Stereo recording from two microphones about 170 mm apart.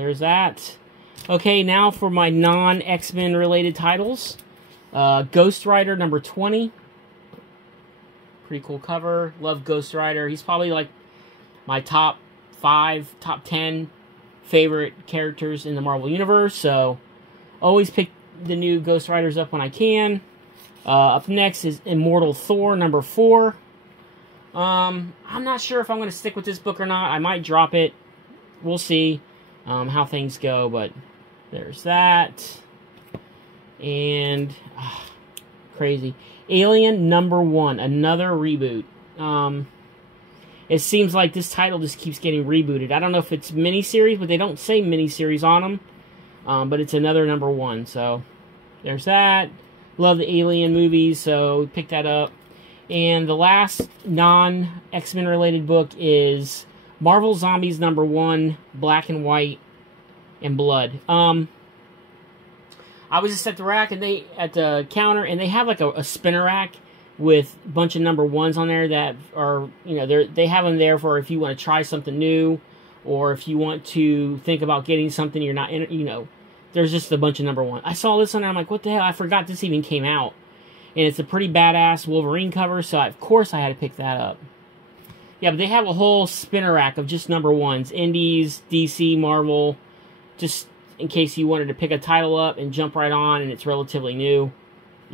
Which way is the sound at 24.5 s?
25° right (ahead or behind).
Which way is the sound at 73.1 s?
35° right (ahead or behind).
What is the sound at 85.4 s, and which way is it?
Speech, 55° right (ahead or behind).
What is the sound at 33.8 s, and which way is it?
Speech, 55° right (ahead or behind).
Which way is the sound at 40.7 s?
45° right (ahead or behind).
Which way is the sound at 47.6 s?
45° right (ahead or behind).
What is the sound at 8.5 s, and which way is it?
Speech, 25° right (ahead or behind).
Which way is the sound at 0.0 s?
55° right (ahead or behind).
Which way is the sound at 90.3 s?
40° right (ahead or behind).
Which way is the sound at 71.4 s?
40° right (ahead or behind).